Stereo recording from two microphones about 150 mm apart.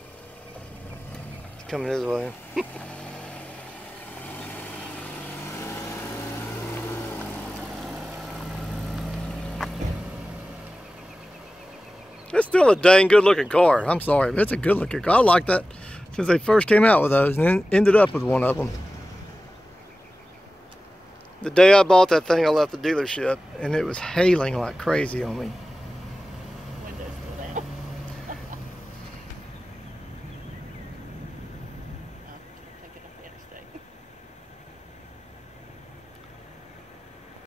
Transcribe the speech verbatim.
It's coming his way. It's still a dang good looking car. I'm sorry, but it's a good looking car. I like that since they first came out with those and then ended up with one of them. The day I bought that thing, I left the dealership and it was hailing like crazy on me. Windows still down. Take it off the interstate.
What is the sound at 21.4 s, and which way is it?
Speech, 5° left (ahead or behind).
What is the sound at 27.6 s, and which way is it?
Vehicle, 55° right (ahead or behind).